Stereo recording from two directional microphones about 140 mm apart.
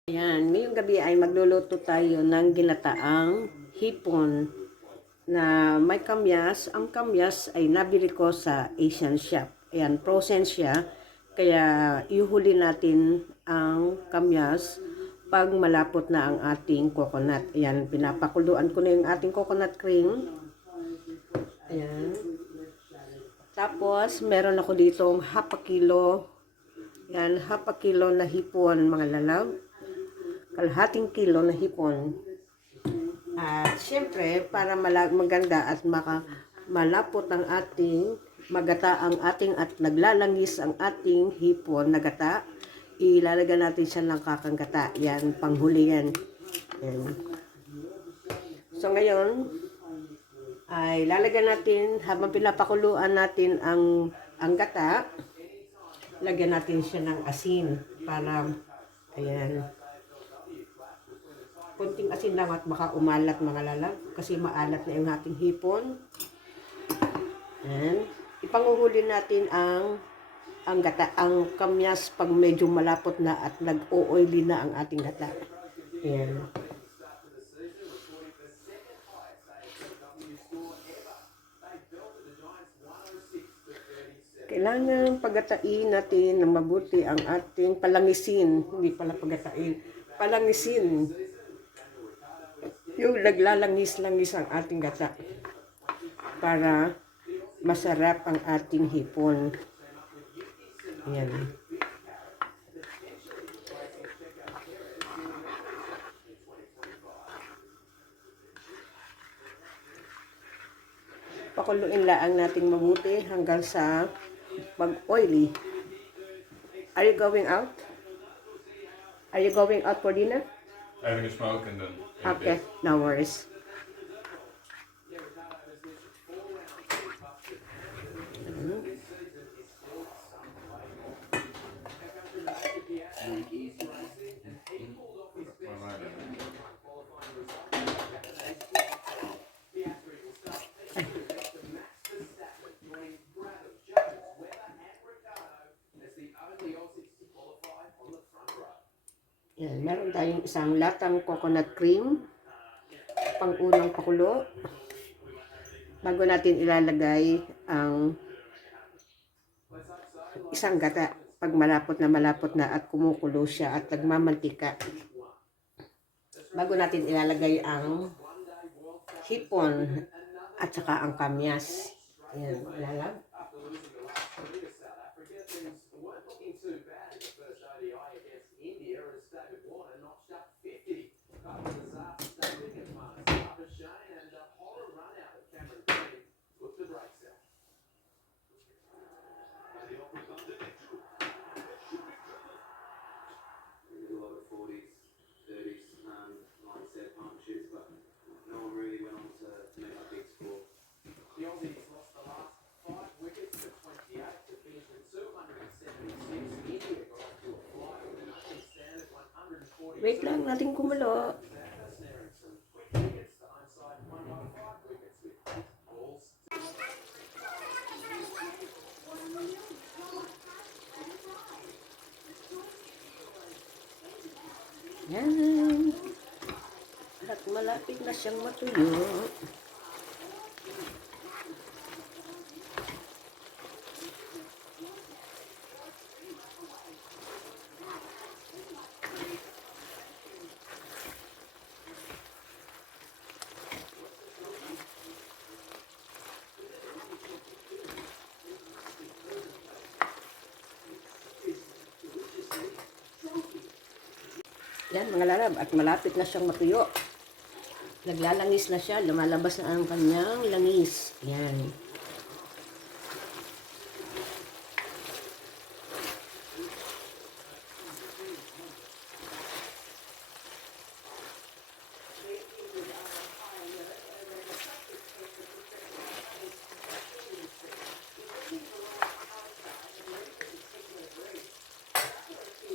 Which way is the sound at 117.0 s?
20° left (ahead or behind).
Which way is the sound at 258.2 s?
35° left (ahead or behind).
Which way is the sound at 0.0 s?
40° left (ahead or behind).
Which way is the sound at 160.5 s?
25° left (ahead or behind).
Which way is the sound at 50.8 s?
30° left (ahead or behind).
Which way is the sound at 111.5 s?
25° left (ahead or behind).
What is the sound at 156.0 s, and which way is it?
A woman's voice, 30° left (ahead or behind).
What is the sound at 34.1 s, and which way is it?
Speech, 25° left (ahead or behind).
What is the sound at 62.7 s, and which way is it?
Speech, 35° left (ahead or behind).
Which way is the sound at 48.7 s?
25° left (ahead or behind).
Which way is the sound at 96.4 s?
30° left (ahead or behind).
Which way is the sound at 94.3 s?
30° left (ahead or behind).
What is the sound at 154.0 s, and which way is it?
Speech, 30° left (ahead or behind).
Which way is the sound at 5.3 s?
30° left (ahead or behind).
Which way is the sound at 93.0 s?
10° left (ahead or behind).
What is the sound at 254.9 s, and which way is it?
Speech, 30° left (ahead or behind).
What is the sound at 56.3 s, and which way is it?
Speech, 35° left (ahead or behind).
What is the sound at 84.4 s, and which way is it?
Speech, 15° left (ahead or behind).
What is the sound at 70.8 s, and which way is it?
A woman's voice, 30° left (ahead or behind).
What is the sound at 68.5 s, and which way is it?
A woman's voice, 25° left (ahead or behind).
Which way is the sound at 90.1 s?
25° left (ahead or behind).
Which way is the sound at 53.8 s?
35° left (ahead or behind).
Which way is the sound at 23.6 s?
30° left (ahead or behind).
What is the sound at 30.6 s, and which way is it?
Speech, 25° left (ahead or behind).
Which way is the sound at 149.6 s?
25° left (ahead or behind).